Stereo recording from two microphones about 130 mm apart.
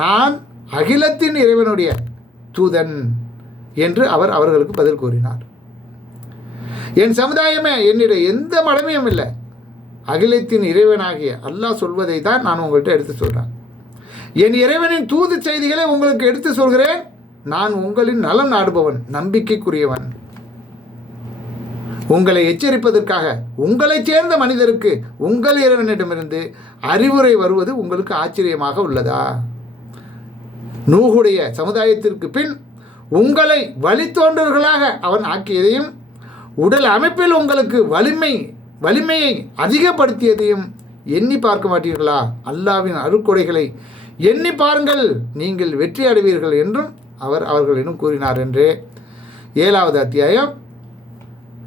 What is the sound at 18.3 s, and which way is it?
Speech, 10° right (ahead or behind).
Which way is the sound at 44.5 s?
40° right (ahead or behind).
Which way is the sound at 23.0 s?
40° right (ahead or behind).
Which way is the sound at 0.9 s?
45° right (ahead or behind).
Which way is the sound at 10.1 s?
45° right (ahead or behind).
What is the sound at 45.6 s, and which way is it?
A man's voice, 10° right (ahead or behind).